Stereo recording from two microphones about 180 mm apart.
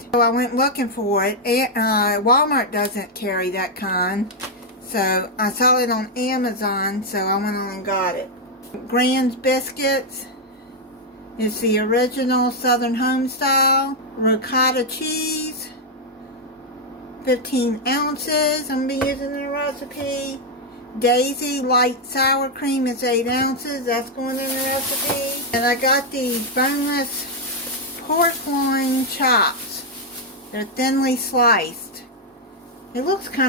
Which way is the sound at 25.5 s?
60° left (ahead or behind).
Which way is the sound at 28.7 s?
60° left (ahead or behind).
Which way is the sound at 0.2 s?
55° left (ahead or behind).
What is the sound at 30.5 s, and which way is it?
A woman's voice, 60° left (ahead or behind).